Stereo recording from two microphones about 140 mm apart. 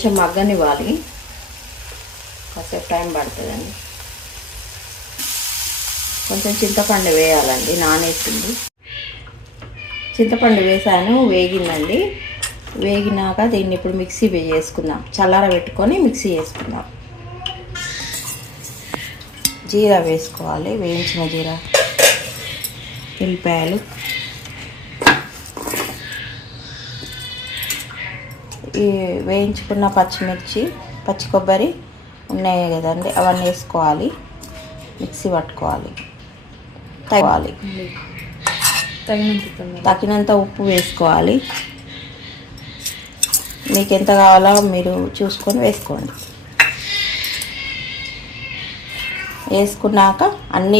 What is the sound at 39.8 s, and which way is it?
A woman's voice, 30° left (ahead or behind).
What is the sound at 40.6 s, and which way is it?
Speech, 40° left (ahead or behind).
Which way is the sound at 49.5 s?
35° left (ahead or behind).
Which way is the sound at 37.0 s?
30° left (ahead or behind).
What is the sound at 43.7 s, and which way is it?
A woman's voice, 35° left (ahead or behind).